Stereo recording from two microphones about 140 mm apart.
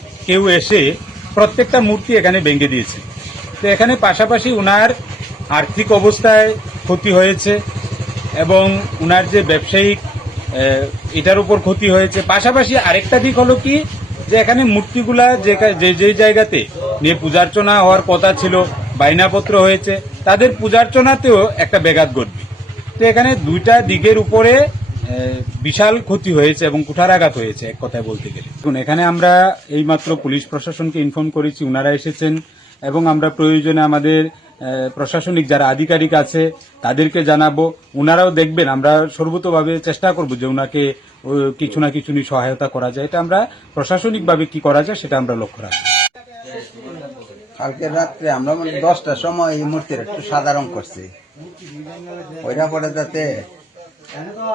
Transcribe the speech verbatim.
কেউ এসে প্রত্যেকটা মূর্তি এখানে ভেঙে দিয়েছে। তো এখানে পাশাপাশি উনার আর্থিক অবস্থায় ক্ষতি হয়েছে এবং উনার যে ব্যবসায়িক এটার উপর ক্ষতি হয়েছে। পাশাপাশি আরেকটা দিক হলো কি যে এখানে মূর্তিগুলা যে যে জায়গাতে নিয়ে পূজার্চনা হওয়ার কথা ছিল, বাইনাপত্র হয়েছে, তাদের পূজার্চনাতেও একটা ব্যাঘাত ঘটবে। তো এখানে দুইটা দিকের উপরে বিশাল ক্ষতি হয়েছে এবং কুঠারাঘাত হয়েছে এক কথায় বলতে গেলে। এখানে আমরা এইমাত্র পুলিশ প্রশাসনকে ইনফর্ম করেছি, ওনারা এসেছেন এবং আমরা প্রয়োজনে আমাদের প্রশাসনিক যারা আধিকারিক আছে তাদেরকে জানাবো, ওনারাও দেখবেন। আমরা সর্বতভাবে চেষ্টা করব যে ওনাকে কিছু না কিছু নিয়ে সহায়তা করা যায়। এটা আমরা প্রশাসনিকভাবে কি করা যায় সেটা আমরা লক্ষ্য রাখবো। কালকে রাত্রে আমরা মানে দশটার সময় এই মূর্তির একটু সাদা রং করছি, ওইটা পরে যাতে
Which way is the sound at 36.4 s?
35° left (ahead or behind).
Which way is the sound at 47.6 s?
35° left (ahead or behind).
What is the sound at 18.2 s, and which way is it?
Speech, 35° left (ahead or behind).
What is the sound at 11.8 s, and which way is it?
Speech, 35° left (ahead or behind).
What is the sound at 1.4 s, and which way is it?
Speech, 35° left (ahead or behind).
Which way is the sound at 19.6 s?
35° left (ahead or behind).